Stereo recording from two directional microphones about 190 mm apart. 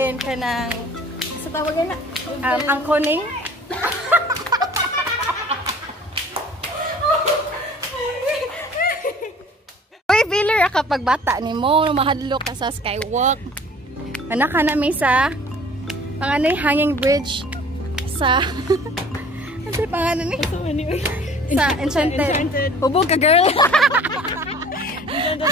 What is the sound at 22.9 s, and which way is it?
Speech, 35° left (ahead or behind).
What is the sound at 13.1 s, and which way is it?
Speech, 40° right (ahead or behind).